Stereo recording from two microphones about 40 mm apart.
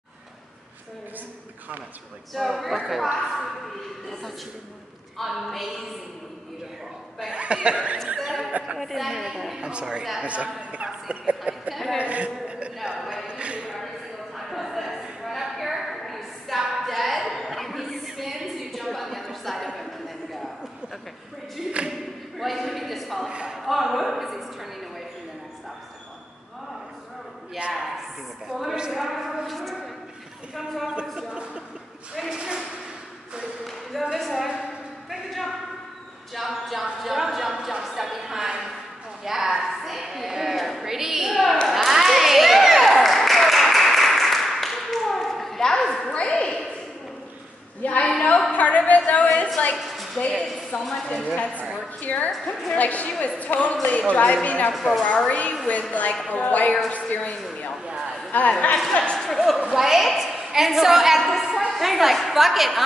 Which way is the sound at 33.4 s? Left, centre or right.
Centre.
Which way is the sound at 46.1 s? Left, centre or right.
Left.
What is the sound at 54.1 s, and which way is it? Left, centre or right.
A woman's voice, left.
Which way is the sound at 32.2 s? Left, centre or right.
Centre.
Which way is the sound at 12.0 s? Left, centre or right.
Right.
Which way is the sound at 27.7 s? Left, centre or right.
Centre.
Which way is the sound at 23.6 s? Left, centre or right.
Centre.